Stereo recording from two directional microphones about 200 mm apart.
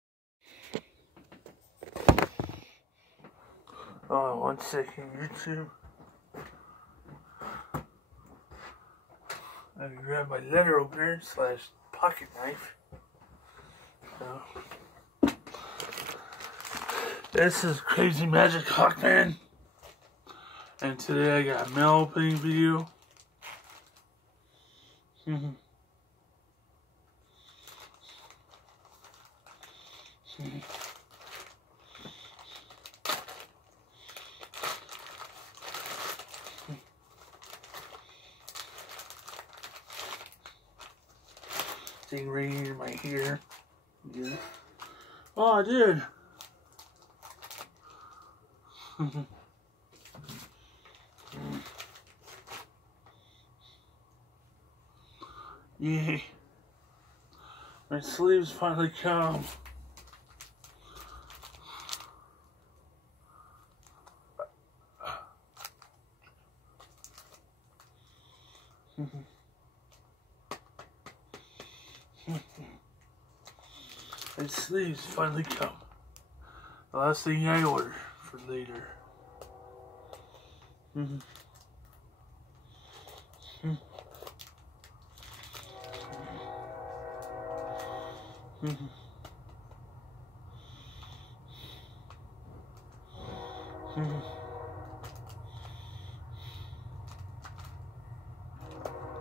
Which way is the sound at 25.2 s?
Centre (ahead or behind).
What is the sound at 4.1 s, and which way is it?
Speech, 5° right (ahead or behind).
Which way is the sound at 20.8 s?
5° left (ahead or behind).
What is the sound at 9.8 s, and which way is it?
Speech, 35° left (ahead or behind).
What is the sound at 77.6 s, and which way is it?
Speech, centre (ahead or behind).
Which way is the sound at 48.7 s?
Centre (ahead or behind).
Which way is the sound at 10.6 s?
25° left (ahead or behind).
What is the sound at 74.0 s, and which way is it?
Speech, centre (ahead or behind).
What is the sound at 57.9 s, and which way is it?
Speech, centre (ahead or behind).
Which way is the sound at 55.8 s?
Centre (ahead or behind).